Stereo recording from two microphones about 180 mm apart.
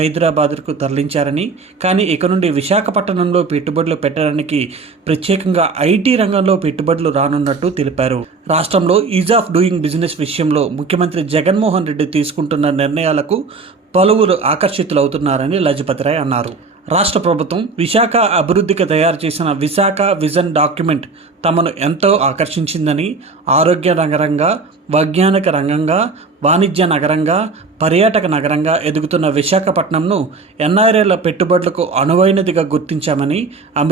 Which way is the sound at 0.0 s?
35° right (ahead or behind).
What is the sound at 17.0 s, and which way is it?
Speech, 35° right (ahead or behind).